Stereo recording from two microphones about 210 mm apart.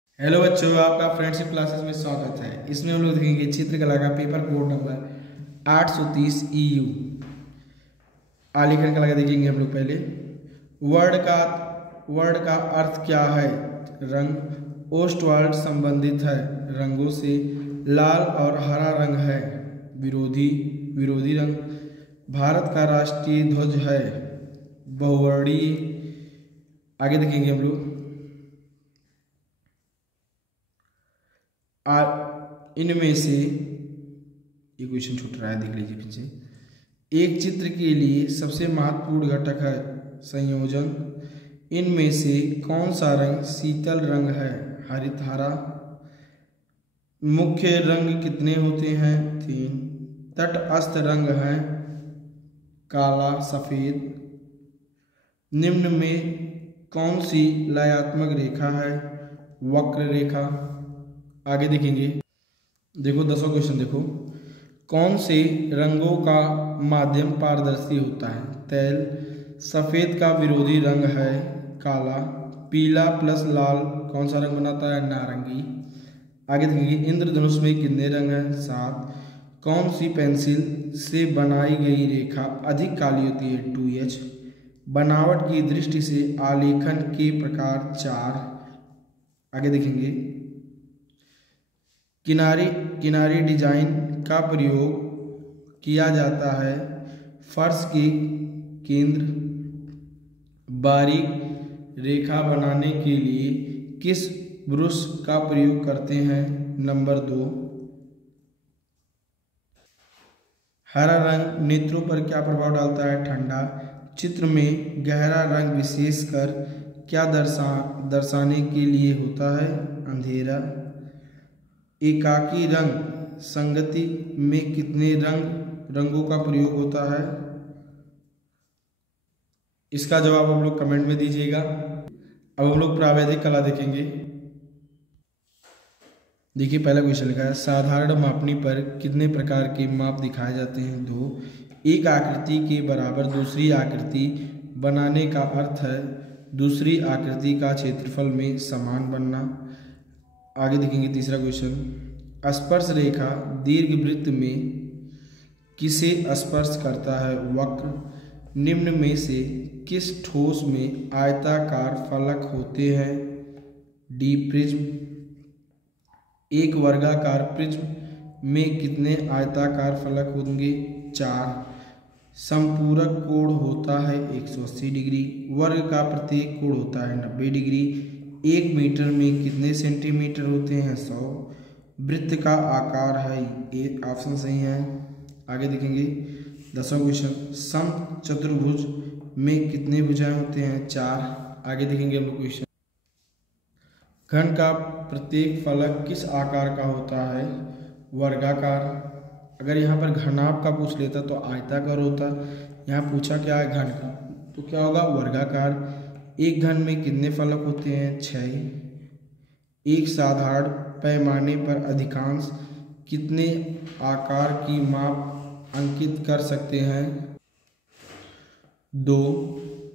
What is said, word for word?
Hello बच्चों, आपका friendship classes में स्वागत है। इसमें हम लोग देखेंगे चित्रकला का पेपर कोड नंबर आठ सौ तीस ई यू आलेखन कला का देखेंगे हम लोग। पहले वर्ड का वर्ड का अर्थ क्या है? रंग ओस्टवाल्ड संबंधित है रंगों से। लाल और हरा रंग है विरोधी विरोधी रंग। भारत का राष्ट्रीय ध्वज है बहुवर्णीय। आगे देखेंगे हम लोग। इनमें से ये क्वेश्चन छूट रहा है, देख लीजिए पीछे। एक चित्र के लिए सबसे महत्वपूर्ण घटक है संयोजन। इनमें से कौन सा रंग शीतल रंग है? हरित हरा। मुख्य रंग कितने होते हैं? तीन। तटस्थ रंग है काला सफेद। निम्न में कौन सी लयात्मक रेखा है? वक्र रेखा। आगे देखेंगे, देखो दसवां क्वेश्चन देखो। कौन से रंगों का माध्यम पारदर्शी होता है? तैल। सफेद का विरोधी रंग है काला। पीला प्लस लाल कौन सा रंग बनाता है? नारंगी। आगे देखेंगे, इंद्रधनुष में कितने रंग हैं? सात। कौन सी पेंसिल से बनाई गई रेखा अधिक काली होती है? To H. बनावट की दृष्टि से आलेखन के प्रकार चार। आगे देखेंगे, किनारी किनारी डिजाइन का प्रयोग किया जाता है फर्श के केंद्र। बारीक रेखा बनाने के लिए किस ब्रश का प्रयोग करते हैं? नंबर दो। हरा रंग नेत्रों पर क्या प्रभाव डालता है? ठंडा। चित्र में गहरा रंग विशेषकर क्या दर्शा दर्शाने के लिए होता है? अंधेरा। एकाकी रंग संगति में कितने रंग रंगों का प्रयोग होता है? इसका जवाब हम लोग कमेंट में दीजिएगा। अब हम लोग प्रावैधिक कला देखेंगे। देखिए पहला क्वेश्चन लिखा है, साधारण मापनी पर कितने प्रकार के माप दिखाए जाते हैं? दो। एक आकृति के बराबर दूसरी आकृति बनाने का अर्थ है दूसरी आकृति का क्षेत्रफल में समान बनना। आगे देखेंगे तीसरा क्वेश्चन, स्पर्श रेखा दीर्घवृत्त में किसे स्पर्श करता है? वक्र। निम्न में से किस ठोस में आयताकार फलक होते हैं? D prism. एक वर्गाकार प्रिज्म में कितने आयताकार फलक होंगे? चार। संपूरक कोण होता है एक सौ अस्सी डिग्री। वर्ग का प्रत्येक कोण होता है नब्बे डिग्री। एक मीटर में कितने सेंटीमीटर होते हैं? सौ। वृत्त का आकार है एक, ऑप्शन सही है। आगे देखेंगे दसवां क्वेश्चन, समचतुर्भुज में कितने भुजाएं होते हैं? चार। आगे देखेंगे हम लोग क्वेश्चन, घन का प्रत्येक फलक किस आकार का होता है? वर्गाकार। अगर यहाँ पर घनाभ का पूछ लेता तो आयताकार होता। यहाँ पूछा क्या है? घन का, तो क्या होगा? वर्गाकार। एक घन में कितने फलक होते हैं? छह। एक साधारण पैमाने पर अधिकांश कितने आकार की माप अंकित कर सकते हैं? दो।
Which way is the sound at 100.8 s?
55° right (ahead or behind).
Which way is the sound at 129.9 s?
55° right (ahead or behind).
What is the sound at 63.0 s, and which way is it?
A man's voice, 55° right (ahead or behind).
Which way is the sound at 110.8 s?
55° right (ahead or behind).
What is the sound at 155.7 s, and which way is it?
A man's voice, 55° right (ahead or behind).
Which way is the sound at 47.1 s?
55° right (ahead or behind).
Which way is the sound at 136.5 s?
55° right (ahead or behind).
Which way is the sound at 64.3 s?
45° right (ahead or behind).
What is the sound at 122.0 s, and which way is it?
A man's voice, 55° right (ahead or behind).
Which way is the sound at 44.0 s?
60° right (ahead or behind).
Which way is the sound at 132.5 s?
55° right (ahead or behind).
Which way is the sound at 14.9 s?
55° right (ahead or behind).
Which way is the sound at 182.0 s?
55° right (ahead or behind).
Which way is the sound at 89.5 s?
55° right (ahead or behind).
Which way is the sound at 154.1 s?
55° right (ahead or behind).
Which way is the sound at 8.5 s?
55° right (ahead or behind).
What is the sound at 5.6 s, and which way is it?
A man's voice, 50° right (ahead or behind).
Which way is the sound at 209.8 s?
55° right (ahead or behind).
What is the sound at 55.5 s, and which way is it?
Mantra, 55° right (ahead or behind).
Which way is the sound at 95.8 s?
55° right (ahead or behind).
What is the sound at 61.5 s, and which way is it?
A man's voice, 50° right (ahead or behind).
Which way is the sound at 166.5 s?
55° right (ahead or behind).